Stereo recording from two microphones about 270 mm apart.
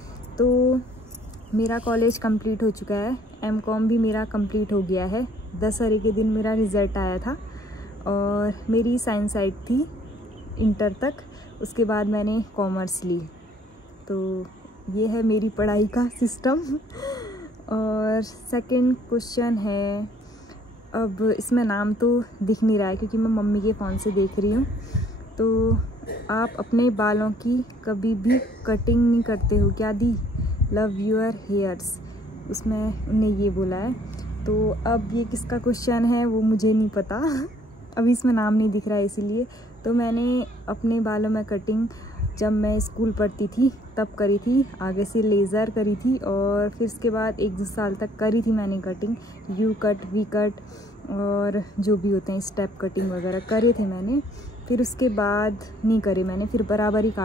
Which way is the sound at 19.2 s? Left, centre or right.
Centre.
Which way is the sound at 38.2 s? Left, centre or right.
Centre.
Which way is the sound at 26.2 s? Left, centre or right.
Centre.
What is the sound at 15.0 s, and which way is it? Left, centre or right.
Speech, centre.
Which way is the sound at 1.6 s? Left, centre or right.
Centre.